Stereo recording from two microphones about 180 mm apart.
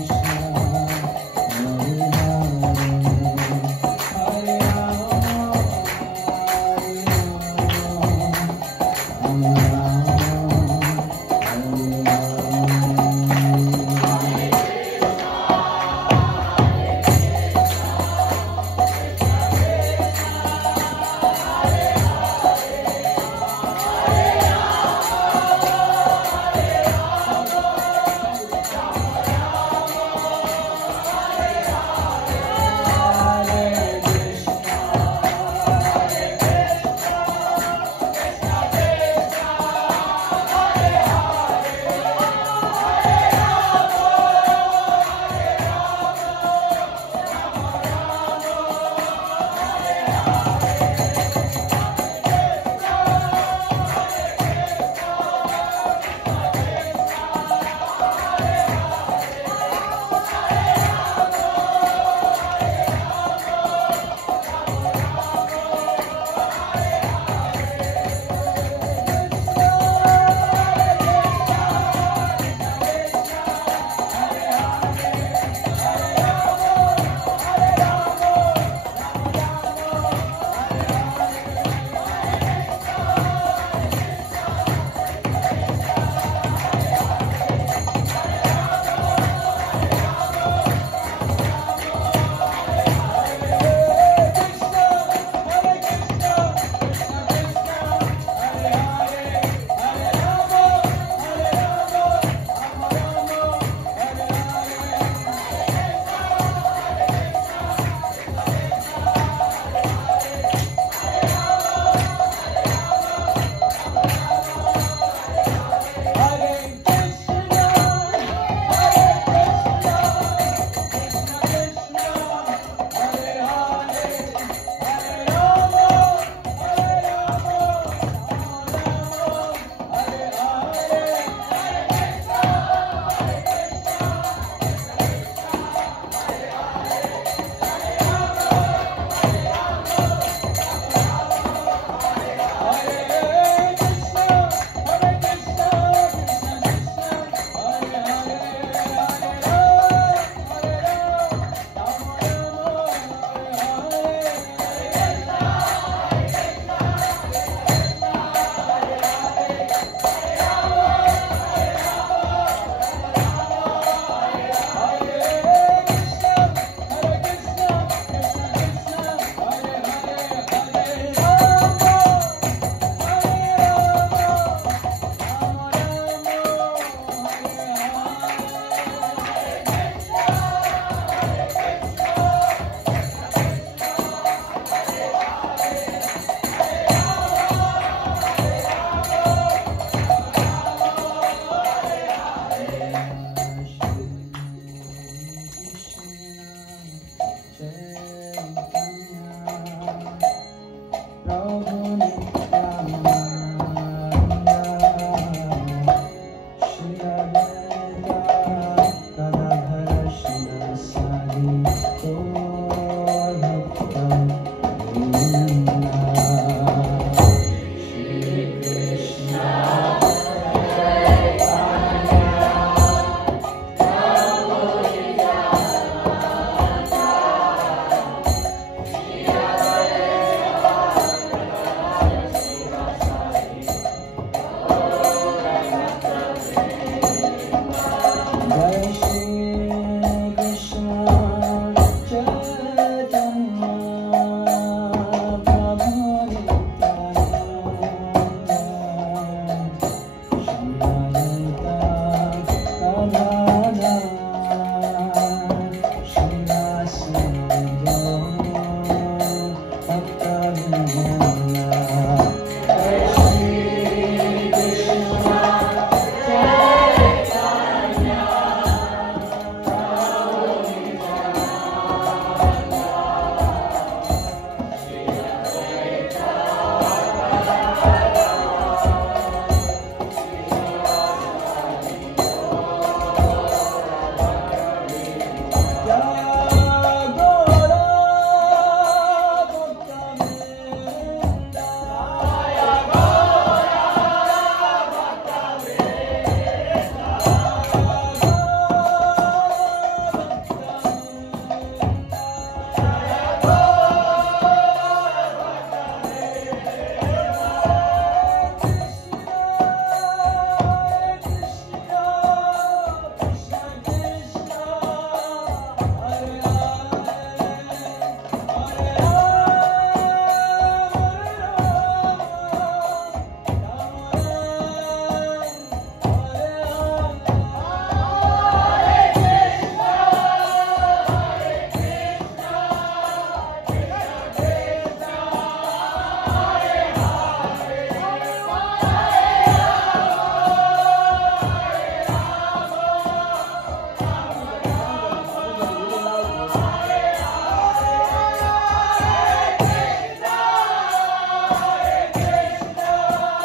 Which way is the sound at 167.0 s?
5° right (ahead or behind).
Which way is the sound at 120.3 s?
5° right (ahead or behind).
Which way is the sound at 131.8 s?
5° right (ahead or behind).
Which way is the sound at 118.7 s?
30° left (ahead or behind).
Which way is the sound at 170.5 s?
30° left (ahead or behind).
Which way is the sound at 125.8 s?
15° left (ahead or behind).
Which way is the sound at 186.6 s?
30° left (ahead or behind).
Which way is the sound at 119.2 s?
15° left (ahead or behind).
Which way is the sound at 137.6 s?
30° left (ahead or behind).